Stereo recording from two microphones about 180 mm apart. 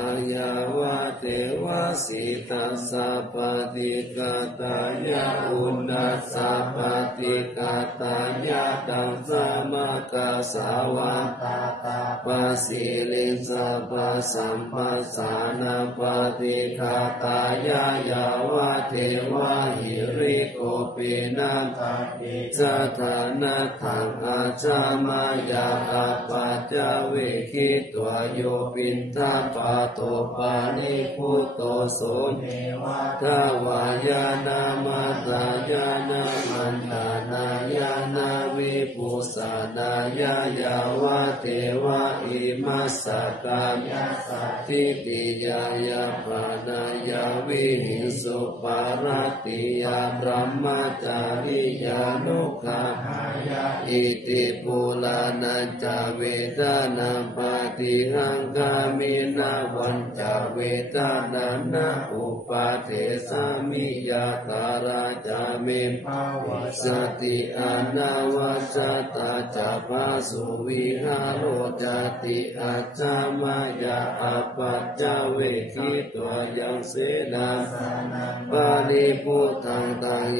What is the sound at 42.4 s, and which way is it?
Mantra, 15° left (ahead or behind).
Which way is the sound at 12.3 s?
15° left (ahead or behind).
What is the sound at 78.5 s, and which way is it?
Mantra, 15° left (ahead or behind).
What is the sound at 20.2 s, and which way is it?
Mantra, 15° left (ahead or behind).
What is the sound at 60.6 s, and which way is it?
Mantra, 15° left (ahead or behind).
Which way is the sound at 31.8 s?
15° left (ahead or behind).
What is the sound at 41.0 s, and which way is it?
Mantra, 15° left (ahead or behind).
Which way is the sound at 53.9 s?
15° left (ahead or behind).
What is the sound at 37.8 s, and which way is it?
Mantra, 15° left (ahead or behind).